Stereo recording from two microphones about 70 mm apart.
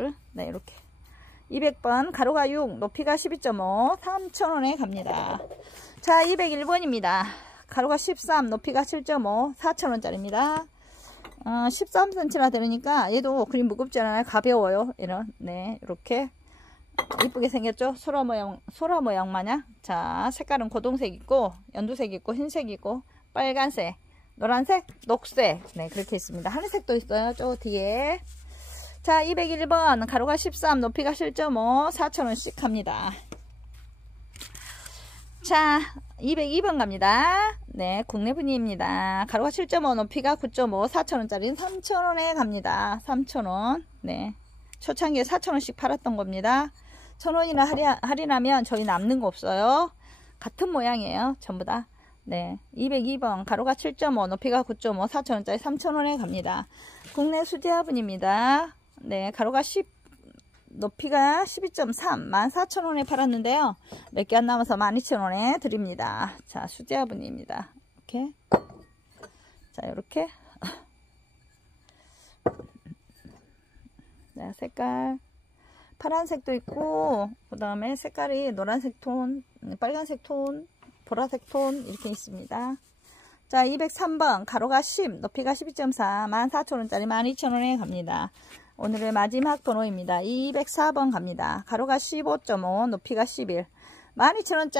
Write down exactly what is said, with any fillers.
네, 이렇게 이백 번 가로가 육, 높이가 십이 점 오, 삼천 원에 갑니다. 자, 이백일 번입니다. 가로가 십삼, 높이가 칠 점 오, 사천 원짜리입니다. 어, 십삼 센티미터나 되니까 얘도 그리 무겁지 않아요. 가벼워요. 얘는 네, 이렇게 이쁘게 생겼죠. 소라 모양, 소라 모양 마냥. 자, 색깔은 고동색 있고 연두색 있고 흰색 있고 빨간색, 노란색, 녹색, 네, 그렇게 있습니다. 하늘색도 있어요. 저 뒤에. 자, 이백일 번 가로가 십삼, 높이가 칠 점 오, 사천 원씩 합니다. 자, 이백이 번 갑니다. 네, 국내 분입니다. 가로가 칠 점 오, 높이가 구 점 오, 사천 원짜리는 삼천 원에 갑니다. 삼천 원. 네, 초창기에 사천 원씩 팔았던 겁니다. 천 원이나 할인, 할인하면 저희 남는 거 없어요. 같은 모양이에요. 전부 다. 네, 이백이 번 가로가 칠 점 오, 높이가 구 점 오, 사천 원짜리 삼천 원에 갑니다. 국내 수제화분입니다. 네, 가로가 십, 높이가 십이 점 삼, 만 사천 원에 팔았는데요. 몇 개 안 남아서 만 이천 원에 드립니다. 자, 수제화분입니다. 이렇게. 자, 이렇게. 자, 색깔. 파란색도 있고, 그 다음에 색깔이 노란색 톤, 빨간색 톤, 보라색 톤, 이렇게 있습니다. 자, 이백삼 번 가로가 십, 높이가 십이 점 사, 만 사천 원짜리 만 이천 원에 갑니다. 오늘의 마지막 번호입니다. 이백사 번 갑니다. 가로가 십오 점 오, 높이가 십일, 만 이천 원짜리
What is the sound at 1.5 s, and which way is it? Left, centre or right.
A woman's voice, left.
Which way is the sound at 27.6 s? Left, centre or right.
Left.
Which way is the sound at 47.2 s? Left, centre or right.
Left.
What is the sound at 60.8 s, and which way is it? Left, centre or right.
Speech, left.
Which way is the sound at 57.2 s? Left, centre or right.
Left.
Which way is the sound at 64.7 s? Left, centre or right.
Left.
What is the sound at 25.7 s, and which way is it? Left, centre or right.
A woman's voice, left.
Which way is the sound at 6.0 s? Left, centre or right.
Left.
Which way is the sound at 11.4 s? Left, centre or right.
Left.